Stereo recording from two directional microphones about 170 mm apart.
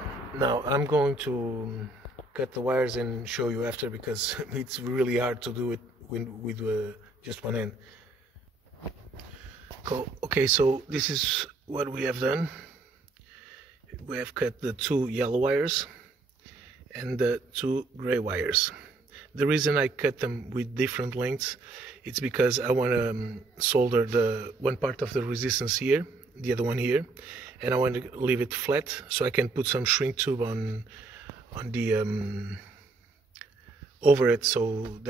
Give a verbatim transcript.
Now I'm going to cut the wires and show you after, because it's really hard to do it with, with uh, just one hand. Okay, so this is what we have done. We have cut the two yellow wires and the two gray wires. The reason I cut them with different lengths, it's because I want to um, solder the one part of the resistance here, the other one here, and I want to leave it flat so I can put some shrink tube on on the um, over it, so that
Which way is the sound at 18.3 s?
10° right (ahead or behind).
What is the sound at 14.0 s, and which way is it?
A man's voice, 10° right (ahead or behind).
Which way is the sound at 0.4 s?
20° right (ahead or behind).